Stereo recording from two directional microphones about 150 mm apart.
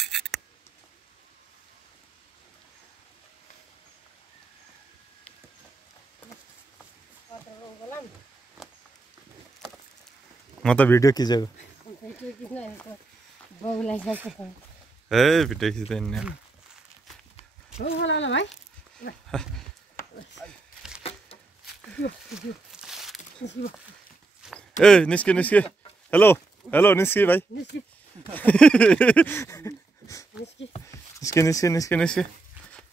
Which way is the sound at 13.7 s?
5° left (ahead or behind).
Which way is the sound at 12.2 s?
10° left (ahead or behind).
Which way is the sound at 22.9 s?
Centre (ahead or behind).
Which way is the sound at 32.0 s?
5° left (ahead or behind).